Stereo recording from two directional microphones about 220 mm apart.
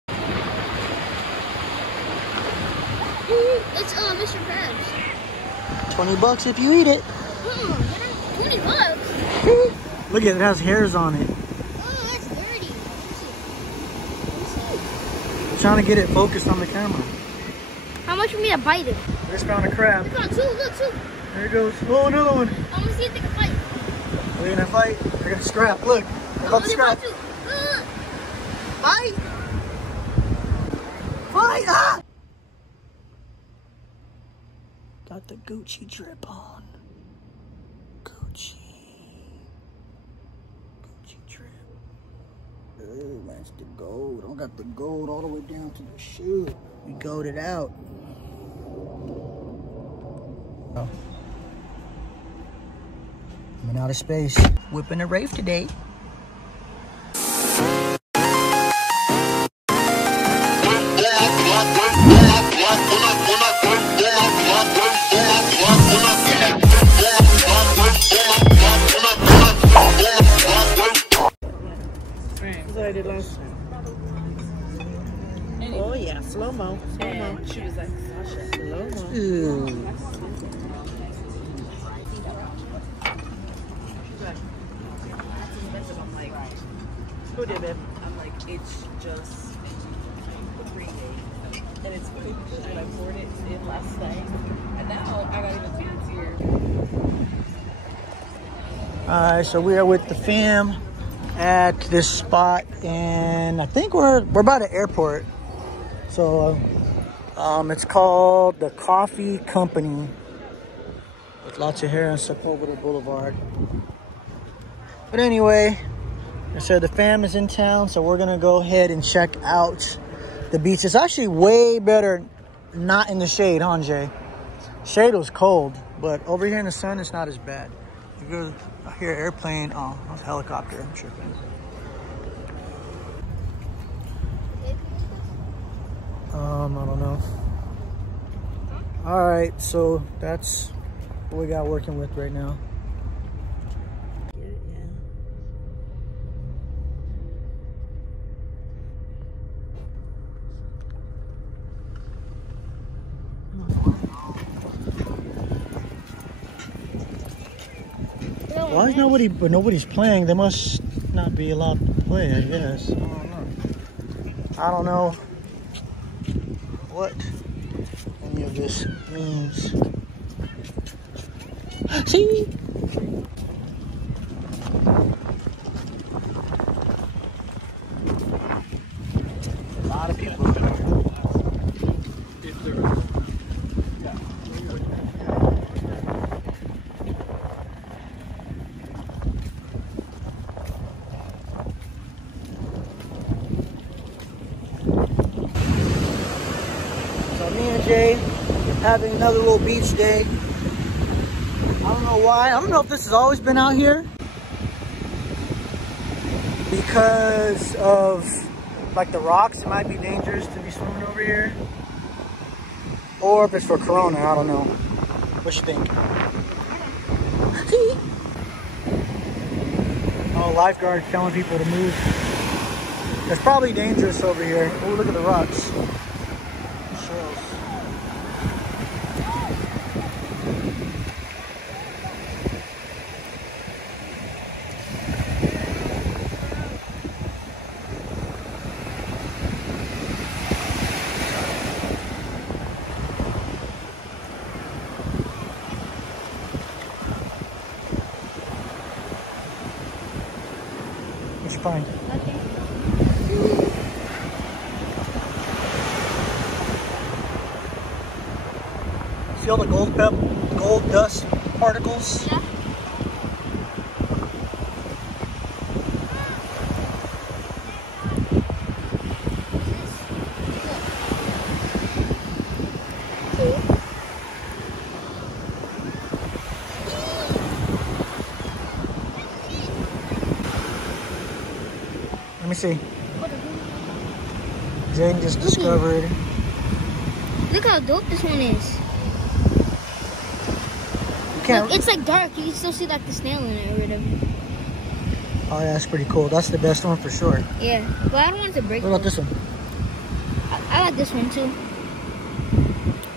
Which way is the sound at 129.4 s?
10° right (ahead or behind).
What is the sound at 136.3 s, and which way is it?
Mantra, 5° left (ahead or behind).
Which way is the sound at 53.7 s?
15° left (ahead or behind).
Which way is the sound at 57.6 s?
Centre (ahead or behind).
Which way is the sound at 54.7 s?
5° right (ahead or behind).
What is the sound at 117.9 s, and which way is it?
A man's voice, 30° right (ahead or behind).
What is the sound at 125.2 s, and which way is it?
A man's voice, 20° right (ahead or behind).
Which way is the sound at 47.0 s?
5° left (ahead or behind).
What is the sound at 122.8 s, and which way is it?
A man's voice, 25° right (ahead or behind).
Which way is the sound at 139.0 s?
10° left (ahead or behind).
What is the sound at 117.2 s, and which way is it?
Speech, 45° right (ahead or behind).